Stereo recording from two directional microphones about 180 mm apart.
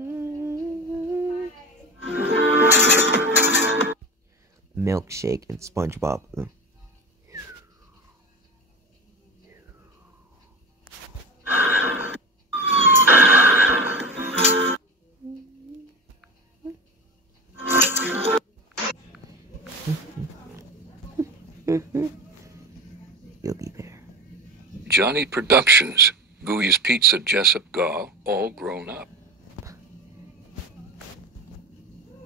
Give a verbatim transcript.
Milkshake and SpongeBob. You'll be there. Johnny Productions, Gooey's Pizza, Jessup Gall, all grown up.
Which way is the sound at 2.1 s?
10° right (ahead or behind).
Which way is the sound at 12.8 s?
10° right (ahead or behind).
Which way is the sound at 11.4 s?
10° right (ahead or behind).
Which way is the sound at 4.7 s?
15° right (ahead or behind).